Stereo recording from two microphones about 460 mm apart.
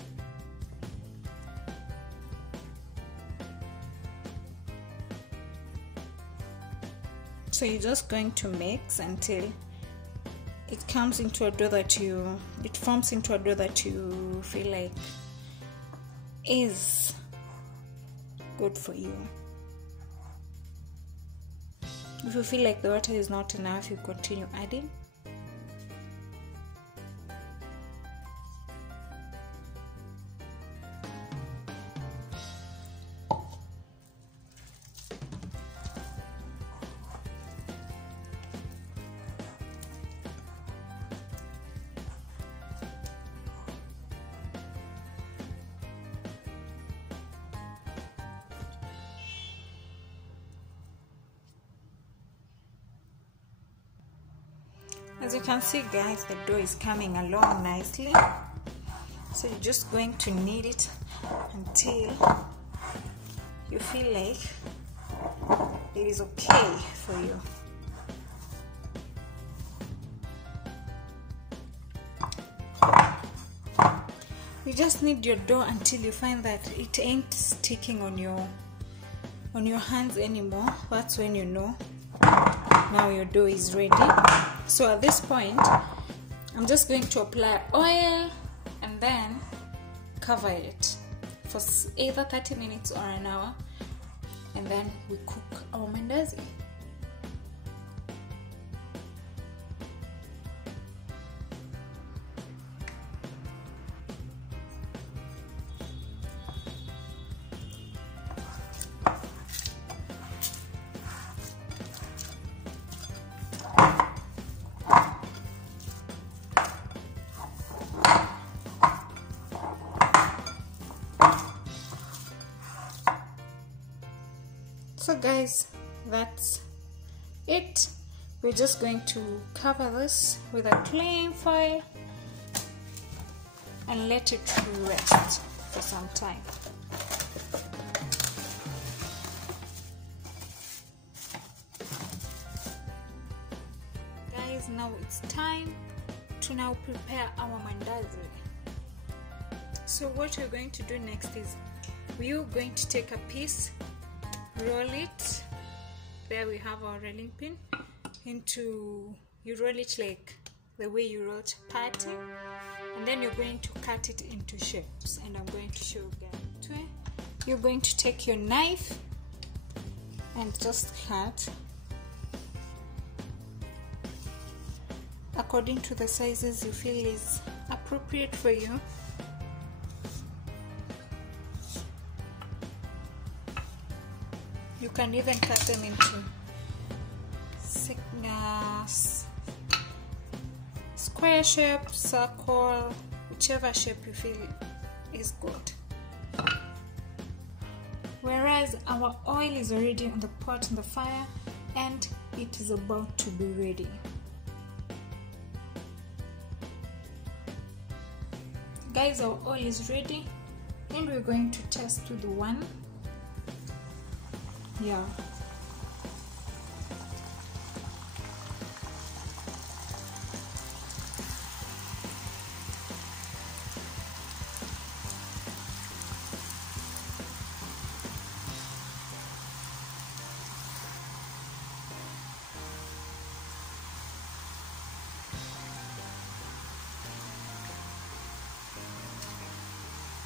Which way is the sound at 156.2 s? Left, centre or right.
Right.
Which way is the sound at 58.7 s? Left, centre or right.
Centre.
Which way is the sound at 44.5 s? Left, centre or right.
Centre.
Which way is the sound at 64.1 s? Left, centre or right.
Right.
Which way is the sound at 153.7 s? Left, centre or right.
Centre.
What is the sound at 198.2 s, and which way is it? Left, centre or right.
Speech, right.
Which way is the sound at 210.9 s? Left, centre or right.
Centre.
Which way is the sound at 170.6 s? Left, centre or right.
Right.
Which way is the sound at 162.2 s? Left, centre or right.
Centre.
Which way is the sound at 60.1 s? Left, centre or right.
Right.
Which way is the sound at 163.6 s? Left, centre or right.
Right.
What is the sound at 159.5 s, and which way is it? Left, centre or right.
Speech, right.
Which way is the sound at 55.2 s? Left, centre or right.
Right.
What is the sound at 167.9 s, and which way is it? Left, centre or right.
A woman's voice, right.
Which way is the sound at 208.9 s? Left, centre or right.
Right.